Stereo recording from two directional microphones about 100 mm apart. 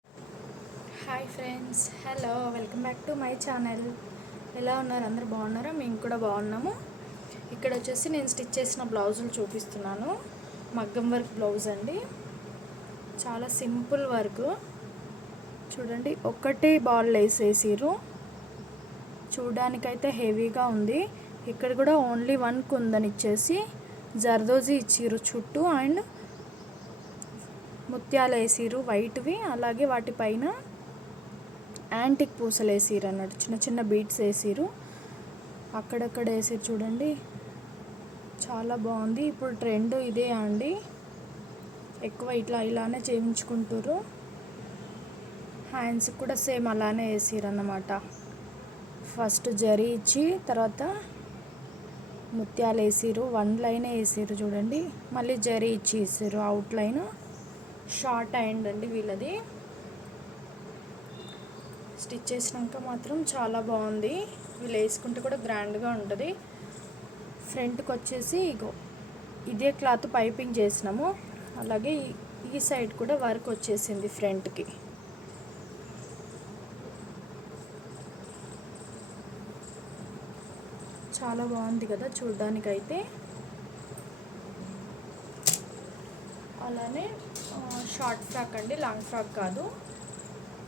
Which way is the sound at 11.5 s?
20° right (ahead or behind).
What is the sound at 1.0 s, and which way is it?
A woman's voice, centre (ahead or behind).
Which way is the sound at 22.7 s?
15° right (ahead or behind).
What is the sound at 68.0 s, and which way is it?
A woman's voice, 20° right (ahead or behind).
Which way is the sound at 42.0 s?
20° right (ahead or behind).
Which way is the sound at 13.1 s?
15° right (ahead or behind).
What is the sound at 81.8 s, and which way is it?
A woman's voice, 20° right (ahead or behind).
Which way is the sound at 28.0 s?
15° right (ahead or behind).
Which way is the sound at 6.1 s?
Centre (ahead or behind).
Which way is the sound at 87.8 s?
10° right (ahead or behind).